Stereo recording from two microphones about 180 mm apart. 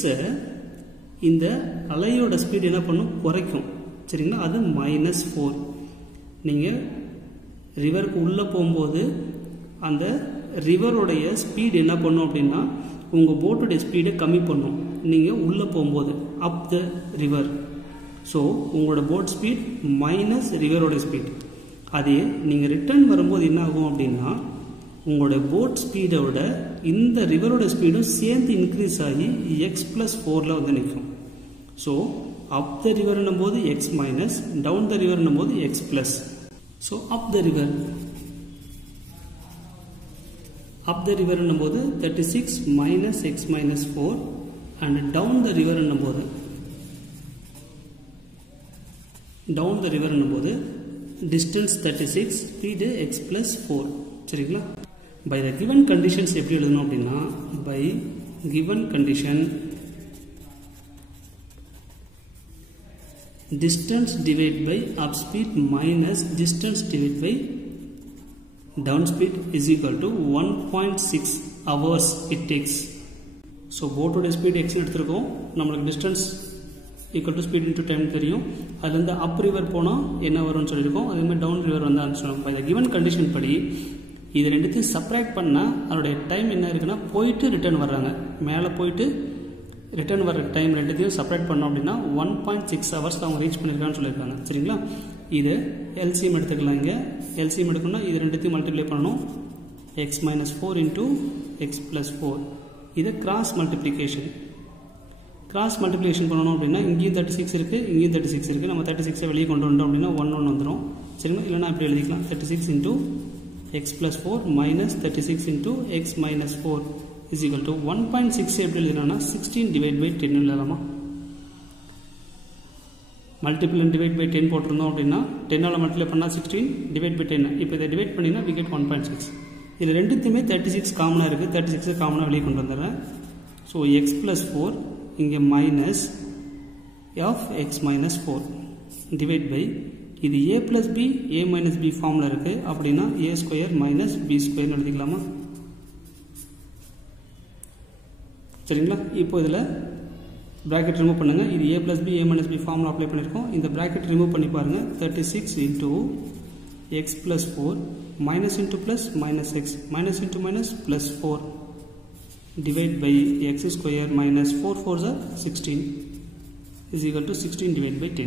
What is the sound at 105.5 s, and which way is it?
A man's voice, 35° right (ahead or behind).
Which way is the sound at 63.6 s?
45° right (ahead or behind).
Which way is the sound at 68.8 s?
40° right (ahead or behind).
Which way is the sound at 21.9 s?
40° right (ahead or behind).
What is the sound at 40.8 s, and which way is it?
A man's voice, 45° right (ahead or behind).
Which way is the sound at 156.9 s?
35° right (ahead or behind).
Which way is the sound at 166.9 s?
35° right (ahead or behind).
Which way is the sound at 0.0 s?
45° right (ahead or behind).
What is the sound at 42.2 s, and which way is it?
Speech, 45° right (ahead or behind).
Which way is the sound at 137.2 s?
35° right (ahead or behind).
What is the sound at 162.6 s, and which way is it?
A man's voice, 35° right (ahead or behind).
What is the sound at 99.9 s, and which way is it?
A man's voice, 35° right (ahead or behind).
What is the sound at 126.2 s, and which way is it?
A man's voice, 30° right (ahead or behind).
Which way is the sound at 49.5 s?
45° right (ahead or behind).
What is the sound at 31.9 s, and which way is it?
A man's voice, 40° right (ahead or behind).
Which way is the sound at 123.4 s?
30° right (ahead or behind).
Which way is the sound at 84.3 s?
35° right (ahead or behind).